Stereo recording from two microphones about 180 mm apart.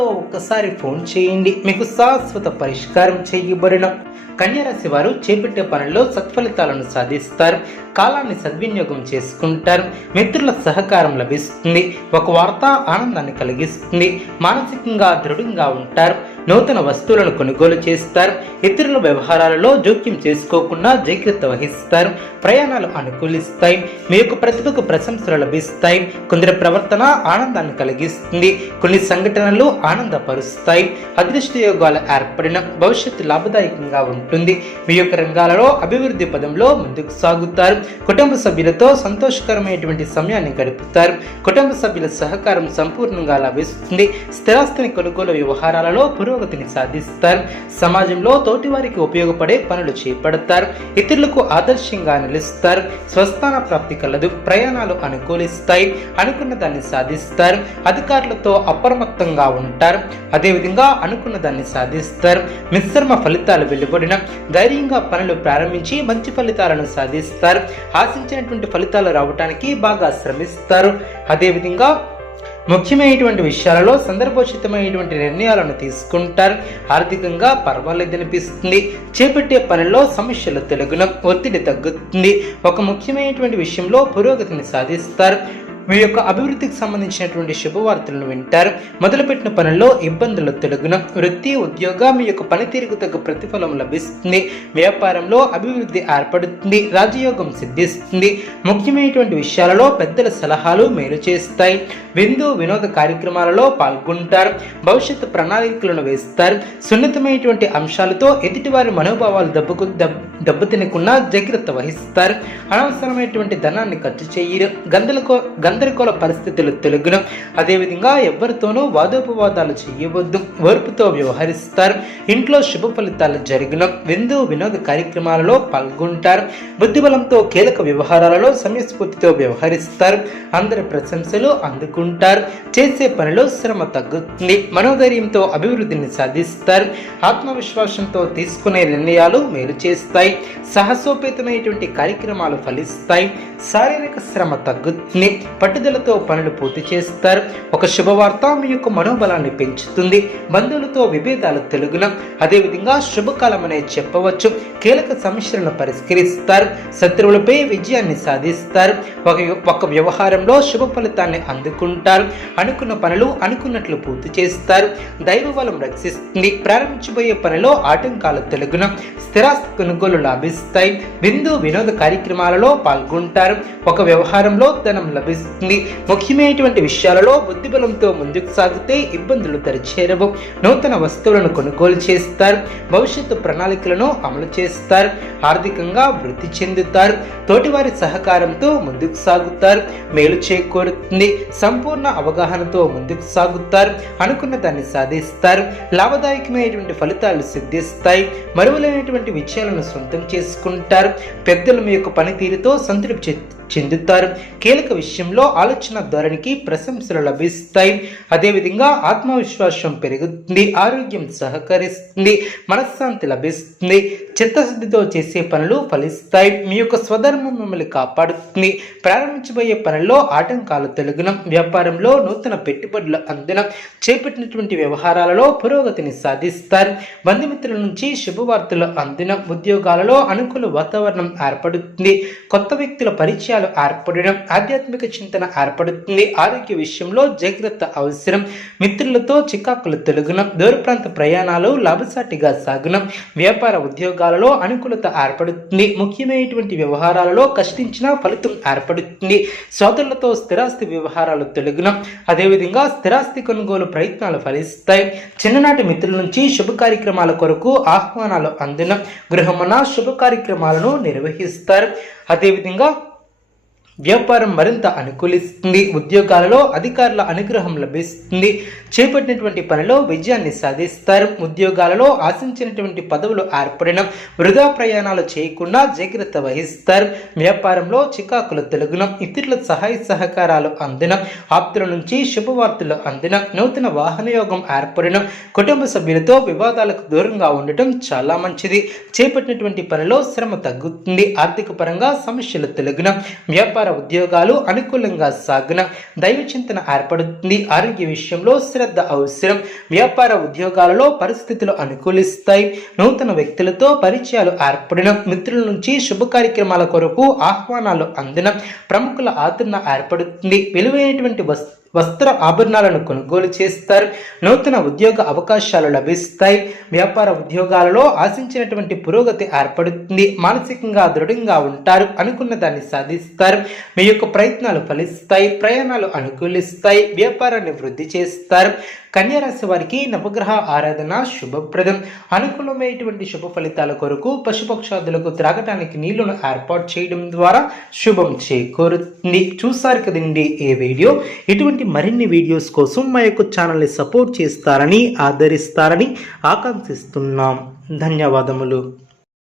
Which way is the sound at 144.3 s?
5° left (ahead or behind).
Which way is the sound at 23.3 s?
5° left (ahead or behind).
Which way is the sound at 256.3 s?
15° left (ahead or behind).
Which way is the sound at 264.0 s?
5° left (ahead or behind).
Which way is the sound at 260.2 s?
15° left (ahead or behind).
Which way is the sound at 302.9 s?
Centre (ahead or behind).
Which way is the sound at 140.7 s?
5° left (ahead or behind).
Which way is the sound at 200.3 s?
5° left (ahead or behind).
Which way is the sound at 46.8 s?
5° left (ahead or behind).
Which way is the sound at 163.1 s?
Centre (ahead or behind).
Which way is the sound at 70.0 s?
10° left (ahead or behind).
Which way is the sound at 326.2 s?
Centre (ahead or behind).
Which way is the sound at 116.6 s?
10° left (ahead or behind).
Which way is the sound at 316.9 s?
15° left (ahead or behind).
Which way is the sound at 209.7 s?
5° left (ahead or behind).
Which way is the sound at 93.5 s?
Centre (ahead or behind).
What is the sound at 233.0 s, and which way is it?
Speech, centre (ahead or behind).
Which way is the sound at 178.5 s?
5° left (ahead or behind).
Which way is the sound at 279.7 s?
Centre (ahead or behind).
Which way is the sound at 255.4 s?
15° left (ahead or behind).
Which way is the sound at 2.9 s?
15° left (ahead or behind).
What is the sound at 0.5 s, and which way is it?
Speech, centre (ahead or behind).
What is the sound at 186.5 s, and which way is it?
Speech, centre (ahead or behind).